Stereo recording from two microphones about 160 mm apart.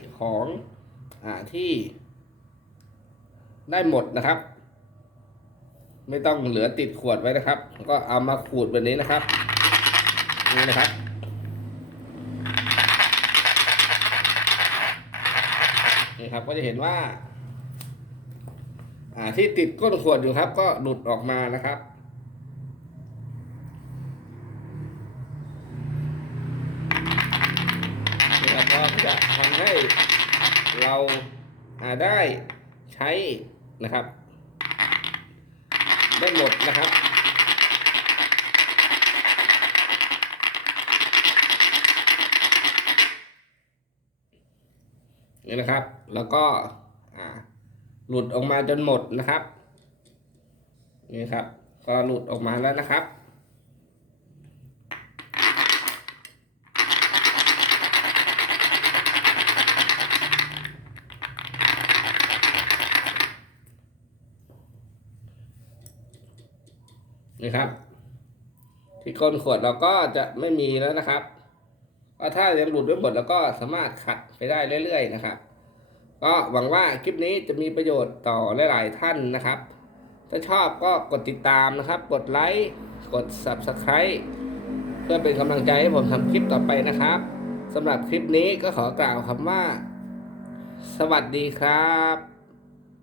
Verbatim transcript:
ของอ่าที่ได้หมดนะครับไม่ต้องเหลือติดขวดไว้นะครับก็เอามาขูดแบบนี้นะครับนี่นะครับนี่ครับก็จะเห็นว่าอ่าที่ติดก้นขวดอยู่ครับก็หลุดออกมานะครับนี่ครับก็จะทำให้เราอ่าได้ใช้นะครับได้หมดนะครับนี่นะครับแล้วก็อ่าหลุดออกมาจนหมดนะครับนี่ครับก็หลุดออกมาแล้วนะครับนี่ครับที่ก้นขวดเราก็จะไม่มีแล้วนะครับก็ถ้ายังหลุดไม่หมดแล้วก็สามารถขัดไปได้เรื่อยๆนะครับก็หวังว่าคลิปนี้จะมีประโยชน์ต่อหลายๆท่านนะครับถ้าชอบก็กดติดตามนะครับกดไลค์กด ซับสไครบ์ เพื่อเป็นกำลังใจให้ผมทำคลิปต่อไปนะครับสำหรับคลิปนี้ก็ขอกล่าวคำว่าสวัสดีครับ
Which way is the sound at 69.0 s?
40° left (ahead or behind).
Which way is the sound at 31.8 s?
45° left (ahead or behind).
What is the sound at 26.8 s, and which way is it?
Coin, 25° left (ahead or behind).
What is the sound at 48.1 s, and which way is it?
Speech, 40° left (ahead or behind).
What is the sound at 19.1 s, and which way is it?
Speech, 50° left (ahead or behind).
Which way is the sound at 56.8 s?
25° left (ahead or behind).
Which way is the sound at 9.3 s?
20° left (ahead or behind).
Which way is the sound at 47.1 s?
45° left (ahead or behind).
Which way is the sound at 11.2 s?
40° left (ahead or behind).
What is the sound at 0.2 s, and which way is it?
Speech, 40° left (ahead or behind).